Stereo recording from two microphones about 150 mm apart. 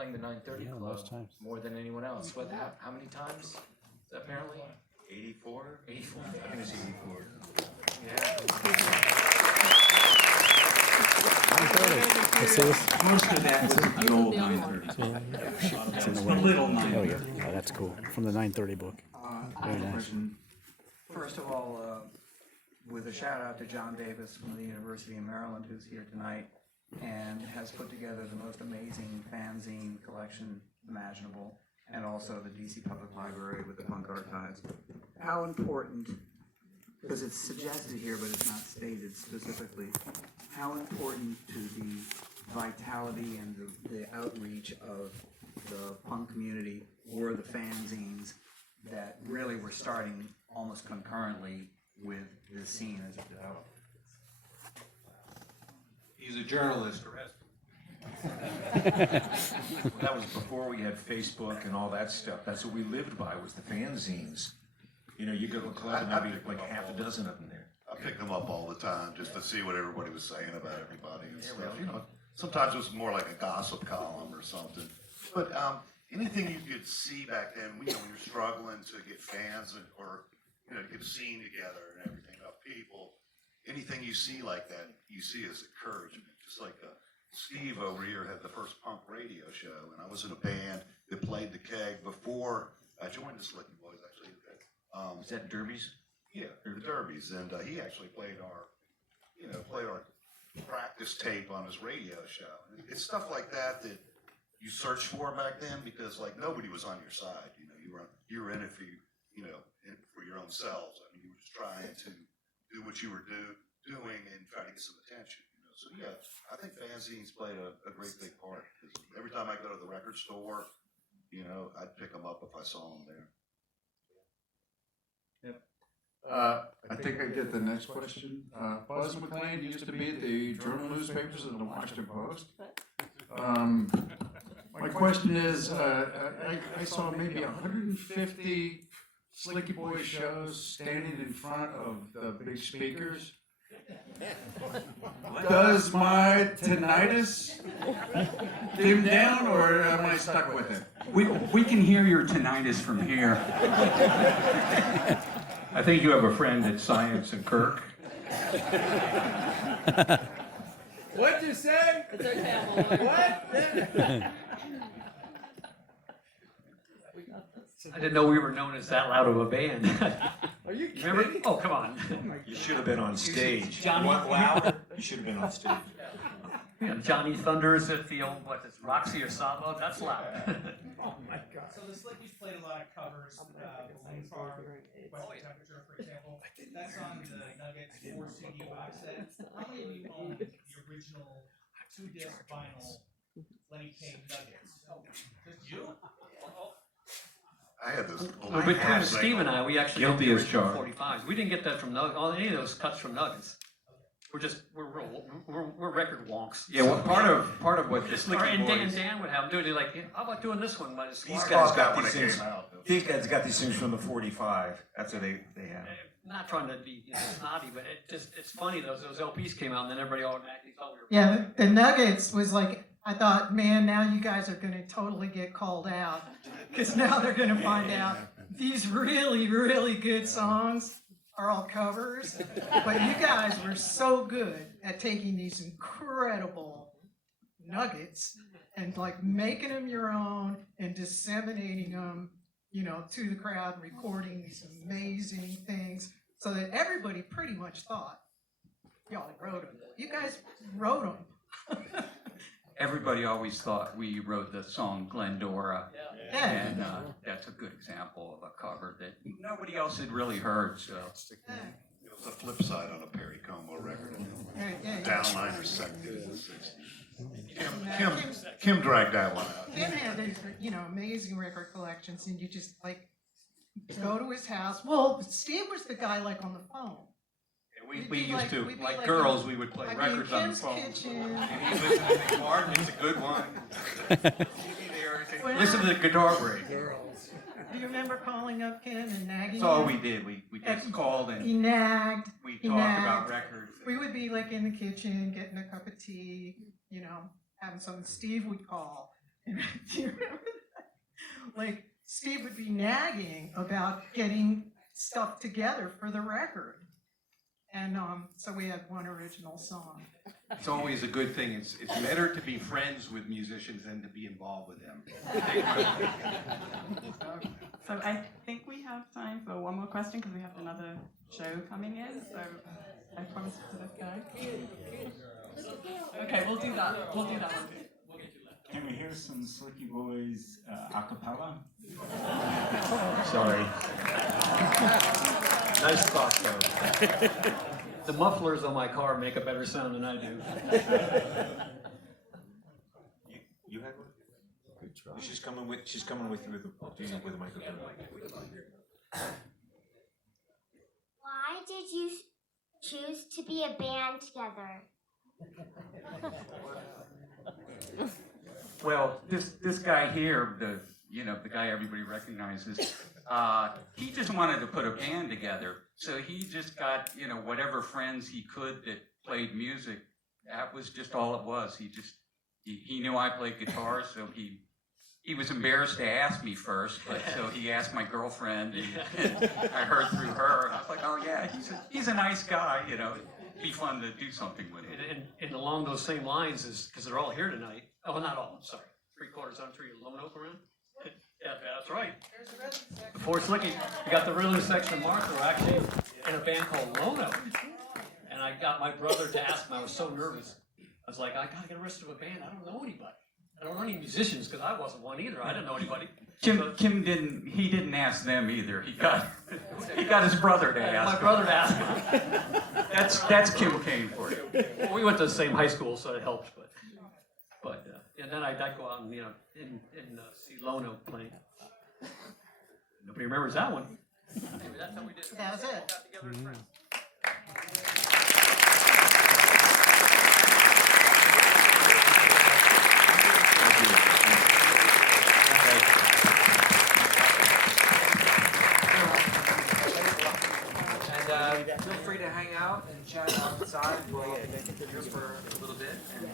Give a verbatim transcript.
playing the nine thirty yeah, club more than anyone else. What? How, how many times? Apparently, eighty-four. Eighty-four. I think it's eighty-four. Yeah. Most of that was the old nine thirty. The little nine thirty. Oh yeah, oh, that's cool. From the nine thirty book. Uh, I have a question. First of all, uh, with a shout out to John Davis from the University of Maryland, who's here tonight and has put together the most amazing fanzine collection imaginable, and also the D C Public Library with the Punk Archives. How important, because it's suggested here but it's not stated specifically, how important to the vitality and the, the outreach of the punk community were the fanzines that really were starting almost concurrently with the scene as it developed? He's a journalist, correct? That was before we had Facebook and all that stuff. That's what we lived by, was the fanzines. You know, you go to a club and there'd be like half a dozen of them there. I picked them up all the time just to see what everybody was saying about everybody and yeah, stuff. Well, you know, sometimes it was more like a gossip column or something. But um, anything you could see back then, you know, when you're struggling to get fans or, you know, to get a scene together and everything, of people, anything you see like that, you see as encouragement. Just like uh, Steve over here had the first punk radio show, and I was in a band that played the Keg before I joined the Slicking Boys, actually. Um, was that Derbies? Yeah, the Derbies, and uh, he actually played our, you know, played our practice tape on his radio show. It's stuff like that that you search for back then, because like nobody was on your side. You know, you were you were in it for you, you know, in, for your own selves. I mean, you were just trying to do what you were do, doing and try to get some attention. You know, so yeah, I think fanzines played a, a great big part. Every time I go to the record store, you know, I'd pick them up if I saw them there. Yep. Uh, I think I get the next question. Uh, Buzz McLean used to be at the journal newspapers and the Washington Post. Um, my question is, uh, I, I saw maybe one hundred fifty Slicky Boy shows standing in front of the big speakers. Does my tinnitus dim down, or am I stuck with it? We, we can hear your tinnitus from here. I think you have a friend at Science and Kirk. What'd you say? It's okay, what? I didn't know we were known as that loud of a band. Are you kidding? Remember? Oh, come on. Oh, you should have been on stage. Johnny What loud? You should have been on stage. Yeah, Johnny Thunders at the old, what is Roxy or Sabo? That's loud. Oh my God. So the Slickies played a lot of covers. Uh, Balloon Farm, West Temperature, for example. That's on the Nuggets four C D box set. How many of you own the original two-disc vinyl Lenny Kaye Nuggets? Oh, just you? I had those. Well, between Steve and I, we actually got the original forty-fives. We didn't get that from Nuggets. Any of those cuts from Nuggets. We're just we're real, we're, we're record wonks. Yeah, well, part of part of what this Slicky and Dan, and Dan would have them do. They're like, yeah, how about doing this one? These guys got these things. These guys got these things from the forty-five. That's what they they have. Not trying to be you know, snotty, but it just it's funny those those L Ps came out and then everybody automatically thought we were. Yeah, the, the Nuggets was like. I thought, man, now you guys are going to totally get called out because now they're going to find out these really, really good songs are all covers. But you guys were so good at taking these incredible nuggets and like making them your own and disseminating them, you know, to the crowd, recording these amazing things so that everybody pretty much thought, y'all wrote them. You guys wrote them. Everybody always thought we wrote the song Glendora, yeah. and uh, that's a good example of a cover that nobody else had really heard. So yeah. It was a flip side on a Perry Como record. Yeah, yeah, yeah. Downliner second in the sixties. Kim, Kim, Kim, Kim dragged that one out. Kim had these, you know, amazing record collections, and you just like go to his house. Well, Steve was the guy like on the phone. We, we used like, to, like, like girls, a, we would play I records mean, on the phone. Martin, it's a good one. Well, listen to the guitar break. Do you remember calling up Ken and nagging That's him? all we did. We, we just and called and he nagged. We he talked nagged. about records. We would be like in the kitchen getting a cup of tea, you know, having something. Steve would call. And do you remember that? Like, Steve would be nagging about getting stuff together for the record. And um, so we had one original song. It's always a good thing. It's, it's better to be friends with musicians than to be involved with them. So I think we have time for one more question because we have another show coming in. So I promise to this guy. Okay, we'll do that. We'll do that one too. Can we hear some Slicky Boys uh, a cappella? Sorry. Nice thought, though. The mufflers on my car make a better sound than I do. you, you had one? Good try. She's coming with. She's coming with you with a, with a microphone. Why did you choose to be a band together? Well, this this guy here, the you know the guy everybody recognizes, uh, he just wanted to put a band together. So he just got you know whatever friends he could that played music. That was just all it was. He just he, he knew I played guitar, so he he was embarrassed to ask me first, but so he asked my girlfriend, and, and I heard through her, and I was like, oh yeah, he's a, he's a nice guy, you know. It'd be fun to do something with him. And, and, and along those same lines is because they're all here tonight. Oh, well, not all. I'm sorry. Three quarters. I'm sure you're Lone Oak around. Yeah, that's right. Before Slicky, we got the rhythm section of Martha. We're actually in a band called Lone Oak, and I got my brother to ask him. I was so nervous. I was like, I gotta get arrested of a band. I don't know anybody. I don't know any musicians because I wasn't one either. I didn't know anybody. Kim, so, Kim didn't. He didn't ask them either. He got he got his brother to ask. My brother to ask him. That's that's Kim Kane for you. Well, we went to the same high school, so it helped. But but uh, and then I'd, I'd go out and you know and, and uh, see Lone Oak playing. Nobody remembers that one. Anyway, that's how we did it. That was it. Got together as friends. Feel free to hang out and chat outside while we're here for a little bit.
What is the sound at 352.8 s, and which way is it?
A child's voice, 10° left (ahead or behind).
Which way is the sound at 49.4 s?
10° right (ahead or behind).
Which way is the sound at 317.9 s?
10° right (ahead or behind).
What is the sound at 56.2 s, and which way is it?
Speech, 50° left (ahead or behind).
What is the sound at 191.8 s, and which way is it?
Speech, 80° right.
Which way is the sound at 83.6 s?
5° right (ahead or behind).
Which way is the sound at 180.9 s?
90° right.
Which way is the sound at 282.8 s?
10° right (ahead or behind).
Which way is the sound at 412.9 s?
5° right (ahead or behind).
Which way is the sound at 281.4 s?
70° right (ahead or behind).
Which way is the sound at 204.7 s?
10° right (ahead or behind).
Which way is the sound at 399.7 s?
45° right (ahead or behind).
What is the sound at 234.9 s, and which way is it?
Speech, 10° right (ahead or behind).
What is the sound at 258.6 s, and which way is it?
A man's voice, 10° right (ahead or behind).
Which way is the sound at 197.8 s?
10° right (ahead or behind).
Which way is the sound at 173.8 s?
50° left (ahead or behind).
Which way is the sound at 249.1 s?
10° right (ahead or behind).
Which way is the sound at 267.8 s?
10° right (ahead or behind).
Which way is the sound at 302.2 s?
15° right (ahead or behind).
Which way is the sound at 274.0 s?
10° right (ahead or behind).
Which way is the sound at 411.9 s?
70° right (ahead or behind).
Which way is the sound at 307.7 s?
15° right (ahead or behind).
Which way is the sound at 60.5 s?
15° right (ahead or behind).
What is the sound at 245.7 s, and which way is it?
Speech, 15° right (ahead or behind).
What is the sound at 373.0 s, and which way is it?
Speech, 5° right (ahead or behind).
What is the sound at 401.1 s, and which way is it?
Speech, 40° right (ahead or behind).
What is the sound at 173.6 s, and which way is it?
Speech, 30° left (ahead or behind).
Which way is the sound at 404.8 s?
15° right (ahead or behind).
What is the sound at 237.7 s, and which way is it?
Speech, 10° right (ahead or behind).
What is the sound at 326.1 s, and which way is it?
A woman's voice, 45° right (ahead or behind).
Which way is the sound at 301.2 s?
15° right (ahead or behind).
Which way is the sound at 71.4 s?
15° right (ahead or behind).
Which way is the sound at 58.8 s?
5° right (ahead or behind).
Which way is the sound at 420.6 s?
10° right (ahead or behind).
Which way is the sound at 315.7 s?
65° right (ahead or behind).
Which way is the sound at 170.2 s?
60° right (ahead or behind).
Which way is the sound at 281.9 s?
70° right (ahead or behind).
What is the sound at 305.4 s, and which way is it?
A woman's voice, 10° right (ahead or behind).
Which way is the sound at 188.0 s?
90° right.